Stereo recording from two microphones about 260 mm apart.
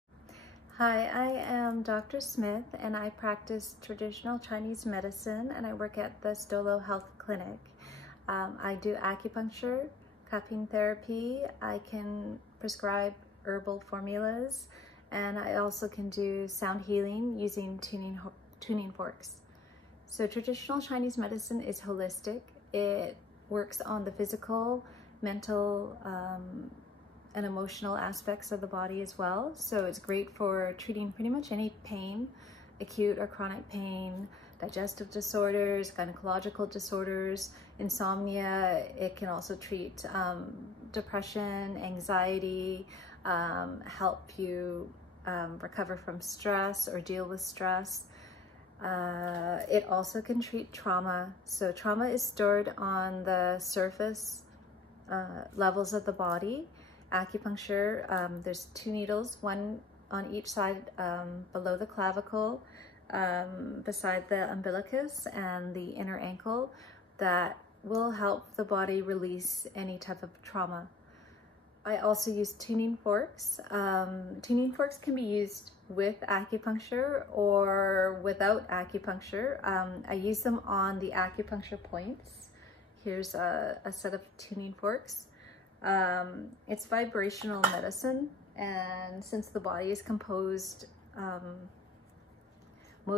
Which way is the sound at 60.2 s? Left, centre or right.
Centre.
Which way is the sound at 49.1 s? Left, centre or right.
Centre.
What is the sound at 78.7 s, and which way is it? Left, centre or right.
A woman's voice, centre.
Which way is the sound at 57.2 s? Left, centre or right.
Centre.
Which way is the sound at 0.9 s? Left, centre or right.
Centre.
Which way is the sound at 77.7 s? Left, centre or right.
Left.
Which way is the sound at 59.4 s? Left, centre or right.
Centre.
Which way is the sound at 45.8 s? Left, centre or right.
Centre.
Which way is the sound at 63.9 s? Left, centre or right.
Centre.